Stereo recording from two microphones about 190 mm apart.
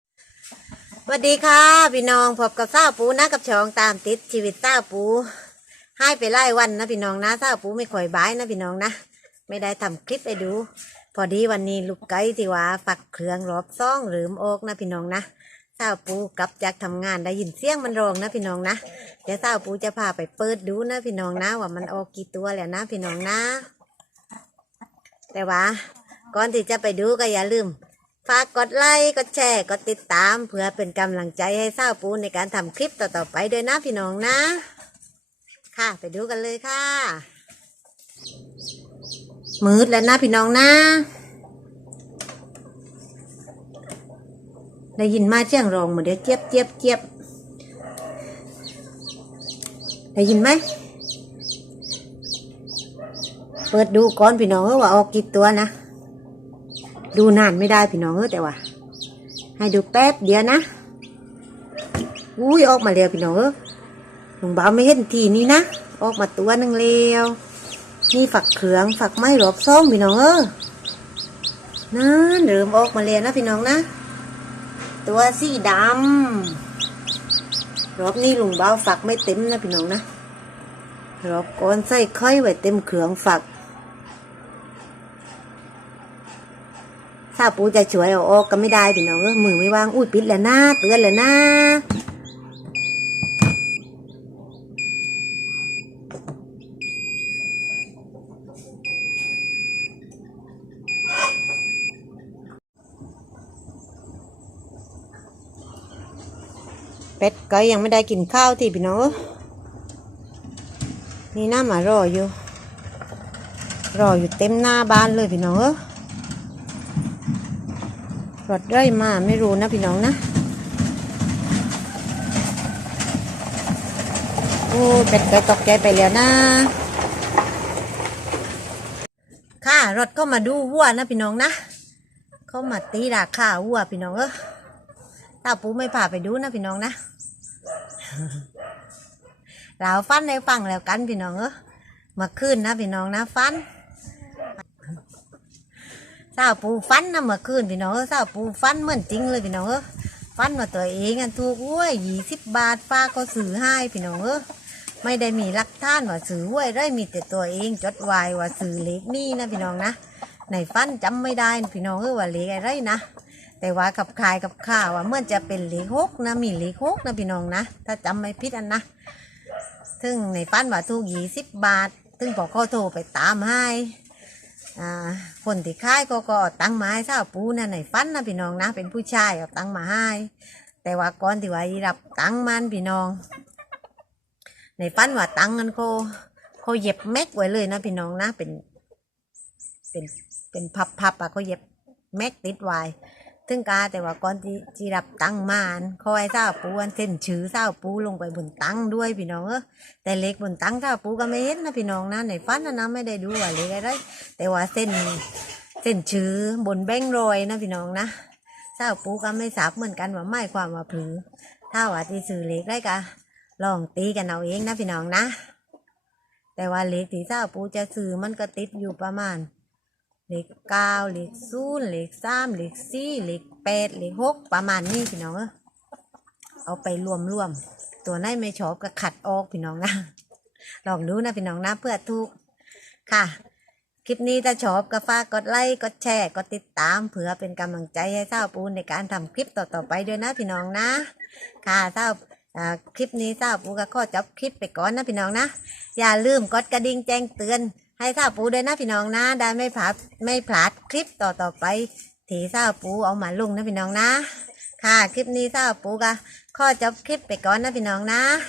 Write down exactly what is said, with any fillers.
สวัสดีค่ะพี่น้องพบกับซ่าปูนะกับช่องตามติดชีวิตซ่าปูให้ไปไล่วันนะพี่น้องนะซ่าปูไม่ค่อยบายนะพี่น้องนะไม่ได้ทำคลิปไปดูพอดีวันนี้ลูกไก่ที่ว่าฝักเครื่องรอบซ่องหรือมโอกนะพี่น้องนะซ่าปูกลับจากทำงานได้ยินเสียงมันร้องนะพี่น้องนะเดี๋ยวซ่าปูจะพาไปเปิดดูนะพี่น้องนะว่ามันออกกี่ตัวแล้วนะพี่น้องนะแต่ว่าก่อนที่จะไปดูก็อย่าลืมฝากกดไลค์กดแชร์กดติดตามเพื่อเป็นกำลังใจให้ซ่าปูในการทำคลิปต่อๆไปด้วยนะพี่น้องนะค่ะไปดูกันเลยค่ะมืดแล้วนะพี่น้องนะได้ยินมาเสียงร้องเหมือนเดี๋ยวเจี๊ยบเจี๊ยบเจี๊ยบได้ยินไหมเปิดดูก่อนพี่น้องว่าออกกี่ตัวนะดูนานไม่ได้พี่น้องเออแต่ว่าให้ดูแป๊บเดียวนะอุ้ยออกมาแล้วพี่น้องเออลุงบ่าวไม่เห็นทีนี้นะออกมาตัวหนึ่งแล้วนี่ฝักเขืองฝักไม้รอบซ่องพี่น้องเออนั่นเริ่มออกมาแล้วนะพี่น้องนะตัวสีดำรอบนี้ลุงบ่าวฝักไม่เต็มนะพี่น้องนะรอบก่อนใส่ไข่ไว้เต็มเขืองฝักถ้าปูจะช่วยเอาออกก็ไม่ได้พี่น้องเออมือไม่ว่างอุ้ยปิดแล้วนะเตือนแล้วนะเป็ดก็ยังไม่ได้กินข้าวที่พี่น้องนี่น้ามารออยู่รออยู่เต็มหน้าบ้านเลยพี่น้องเออรถได้มาไม่รู้นะพี่น้องนะโอ้เป็ดก็ตกใจไปแล้วนะค่ะรถก็มาดูวัวนะพี่น้องนะเขามาตีราคาวัวพี่น้องเออตาปูไม่พาไปดูนะพี่น้องนะเราฟันในฟังแล้วกันพี่น้องเออมาขึ้นนะพี่น้องนะฟันสาวปูฟันนะเมื่อคืนพี่น้องเออสาวปูฟันเหมือนจริงเลยพี่น้องเออฟันมาตัวเองอันถูกห้วยยี่สิบบาทป้าก็ซื้อให้พี่น้องเออไม่ได้มีหลักฐานว่าซื้อห้วยได้มีแต่ตัวเองจดไว้ว่าซื้อเล็กนี่นะพี่น้องนะในฟันจำไม่ได้พี่น้องเออว่าเล็กอะไรนะแต่ว่ากับขายกับข้าวว่าเมื่อจะเป็นเล็กหกนะมีเล็กหกนะพี่น้องนะถ้าจำไม่ผิดอันนะซึ่งในฟันว่าถูกยี่สิบบาทซึ่งพอเขาโทรไปตามให้อ่าคนที่ขายก็ก็ตั้งมาให้สาวปูนะในฟันนะพี่น้องนะเป็นผู้ชายเอาตั้งมาให้แต่ว่าก่อนที่ว่ารับตั้งมันพี่น้องในฟันว่าตั้งเงินเขาเขาเย็บแม็กไว้เลยนะพี่น้องนะเป็นเป็นเป็นพับพับอะเขาเย็บแม็กติดไว้ถึงกาแต่ว่าก่อนที่ที่รับตั้งมันเขาให้สาวปูอันเส้นชื่อสาวปูลงไปบนตั้งด้วยพี่น้องเออแต่เล็กบนตั้งสาวปูก็ไม่เห็นนะพี่น้องนะในฟันนะนะไม่ได้ดูว่าเล็กอะไรแต่ว่าเส้นเส้นชื่อบนแบงค์รอยนะพี่น้องนะสาวปูก็ไม่ทราบเหมือนกันว่าไม่ความว่าผือถ้าว่าที่ซื้อเล็กได้ก็ลองตีกันเอาเองนะพี่น้องนะแต่ว่าเล็กที่สาวปูจะซื้อมันก็ติดอยู่ประมาณเลขเก้าเลขศูนย์เลขสามเลขสี่เลขแปดเลขหกประมาณนี้พี่น้องเออเอาไปรวมรวมตัวไหนไม่ชอบก็ขัดออกพี่น้องนะลองดูนะพี่น้องนะเพื่อถูกค่ะคลิปนี้ถ้าชอบก็ฝากกดไลค์กดแชร์กดติดตามเพื่อเป็นกำลังใจให้สาวปูในการทำคลิปต่อๆไปด้วยนะพี่น้องนะค่ะสาวคลิปนี้สาวปูก็ขอจบคลิปไปก่อนนะพี่น้องนะอย่าลืมกดกระดิ่งแจ้งเตือนให้สาวปูด้วยนะพี่น้องนะได้ไม่พลาดไม่พลาดคลิปต่อต่อไปที่สาวปูเอามาลงนะพี่น้องนะค่ะคลิปนี้สาวปูก็ขอจบคลิปไปก่อนนะพี่น้องนะ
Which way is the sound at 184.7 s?
Centre (ahead or behind).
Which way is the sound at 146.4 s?
Centre (ahead or behind).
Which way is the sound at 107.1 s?
5° right (ahead or behind).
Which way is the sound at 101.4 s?
5° right (ahead or behind).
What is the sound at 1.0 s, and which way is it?
Speech, centre (ahead or behind).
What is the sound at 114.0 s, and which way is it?
A woman's voice, 5° left (ahead or behind).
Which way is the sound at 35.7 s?
Centre (ahead or behind).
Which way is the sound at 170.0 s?
Centre (ahead or behind).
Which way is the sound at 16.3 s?
Centre (ahead or behind).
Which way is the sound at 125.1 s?
5° left (ahead or behind).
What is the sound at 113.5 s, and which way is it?
Mechanisms, 15° right (ahead or behind).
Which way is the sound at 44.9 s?
Centre (ahead or behind).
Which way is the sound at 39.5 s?
Centre (ahead or behind).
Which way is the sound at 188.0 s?
Centre (ahead or behind).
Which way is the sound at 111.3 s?
Centre (ahead or behind).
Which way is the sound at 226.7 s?
Centre (ahead or behind).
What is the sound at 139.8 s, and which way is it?
A woman's voice, centre (ahead or behind).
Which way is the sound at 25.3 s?
Centre (ahead or behind).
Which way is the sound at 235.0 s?
Centre (ahead or behind).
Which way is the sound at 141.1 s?
Centre (ahead or behind).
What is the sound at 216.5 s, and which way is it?
Speech, centre (ahead or behind).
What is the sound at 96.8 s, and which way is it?
Smoke detector, 45° left (ahead or behind).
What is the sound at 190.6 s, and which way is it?
A woman's voice, centre (ahead or behind).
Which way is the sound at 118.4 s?
5° left (ahead or behind).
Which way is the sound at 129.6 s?
Centre (ahead or behind).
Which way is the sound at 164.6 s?
Centre (ahead or behind).